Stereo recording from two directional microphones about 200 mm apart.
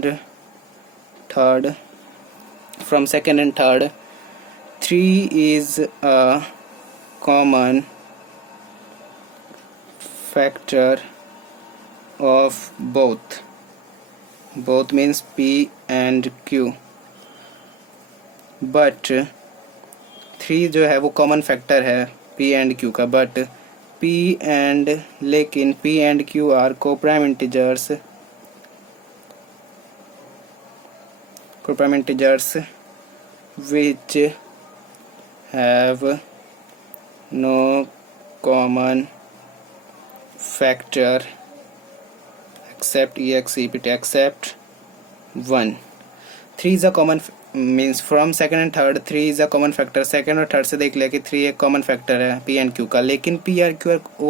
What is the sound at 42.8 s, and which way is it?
Speech, 35° right (ahead or behind).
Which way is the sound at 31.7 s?
45° right (ahead or behind).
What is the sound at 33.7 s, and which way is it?
Speech, 40° right (ahead or behind).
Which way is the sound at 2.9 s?
40° right (ahead or behind).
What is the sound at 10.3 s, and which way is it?
Speech, 40° right (ahead or behind).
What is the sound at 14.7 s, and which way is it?
Speech, 45° right (ahead or behind).